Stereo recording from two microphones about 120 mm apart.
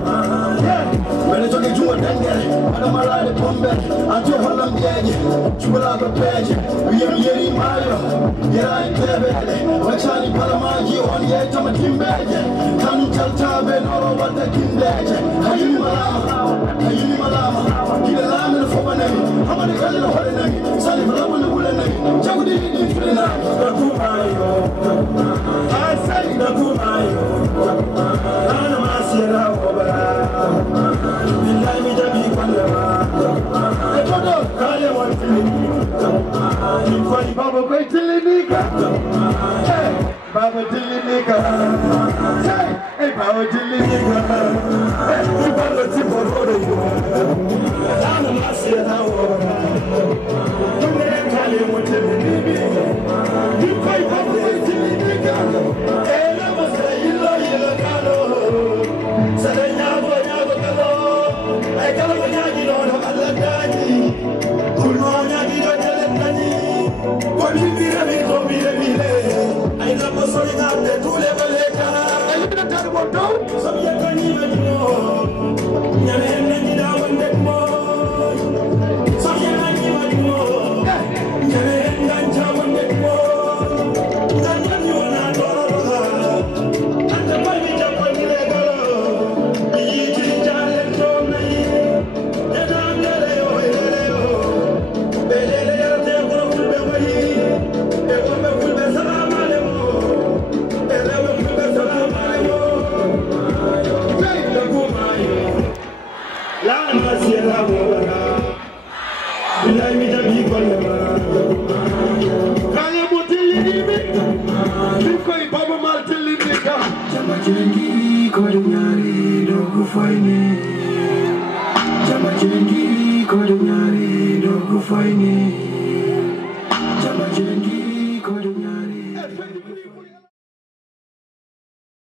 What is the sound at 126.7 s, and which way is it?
Music, 20° left (ahead or behind).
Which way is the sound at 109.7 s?
35° left (ahead or behind).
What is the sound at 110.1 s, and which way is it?
Music, 35° left (ahead or behind).